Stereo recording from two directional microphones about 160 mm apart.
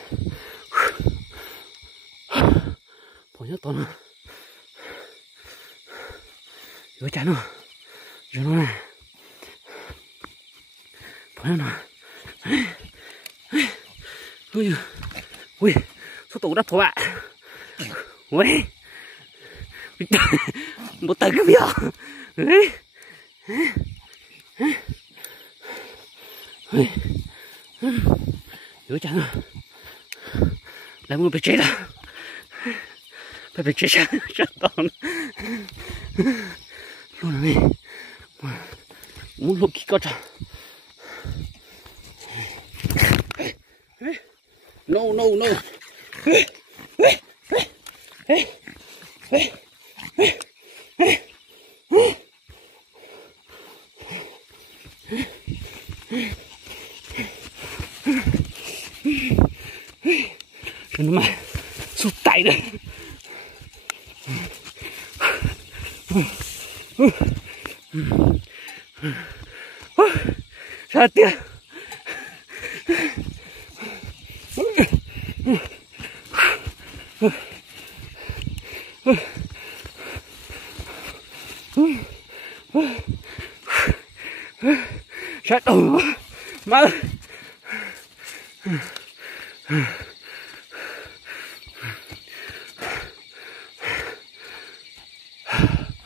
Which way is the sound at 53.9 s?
55° right (ahead or behind).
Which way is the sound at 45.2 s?
70° right (ahead or behind).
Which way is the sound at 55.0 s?
80° right.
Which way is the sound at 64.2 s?
35° right (ahead or behind).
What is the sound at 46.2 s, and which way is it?
Speech, 90° right.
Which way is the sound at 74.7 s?
55° right (ahead or behind).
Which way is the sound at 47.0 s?
90° right.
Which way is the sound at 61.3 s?
20° right (ahead or behind).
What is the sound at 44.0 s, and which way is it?
Speech, 90° right.